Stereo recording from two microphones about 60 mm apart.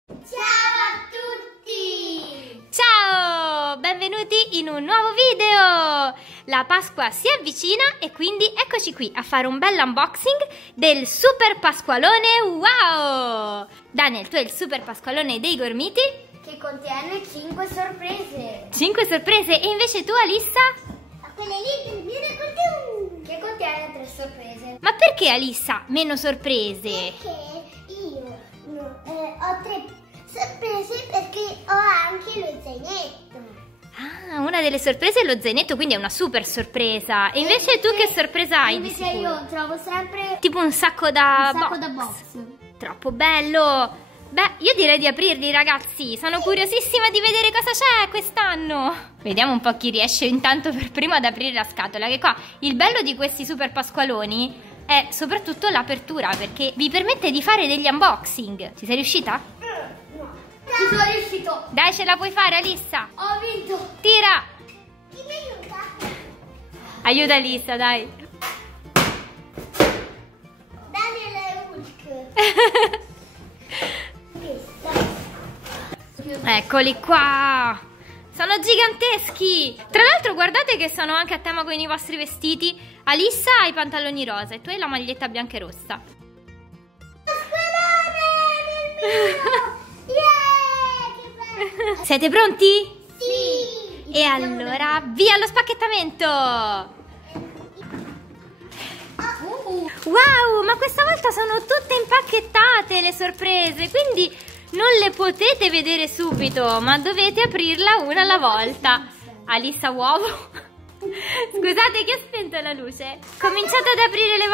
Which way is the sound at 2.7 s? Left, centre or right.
Centre.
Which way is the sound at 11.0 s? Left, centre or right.
Right.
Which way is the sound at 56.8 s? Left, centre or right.
Centre.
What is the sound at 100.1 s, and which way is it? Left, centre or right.
A woman's voice, right.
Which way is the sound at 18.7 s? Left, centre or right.
Right.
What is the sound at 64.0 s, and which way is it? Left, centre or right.
A woman's voice, right.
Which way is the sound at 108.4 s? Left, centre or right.
Right.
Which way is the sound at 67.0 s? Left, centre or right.
Right.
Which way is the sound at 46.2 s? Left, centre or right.
Centre.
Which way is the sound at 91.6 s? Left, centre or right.
Centre.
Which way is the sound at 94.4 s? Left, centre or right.
Centre.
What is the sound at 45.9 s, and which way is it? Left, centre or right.
A woman's voice, right.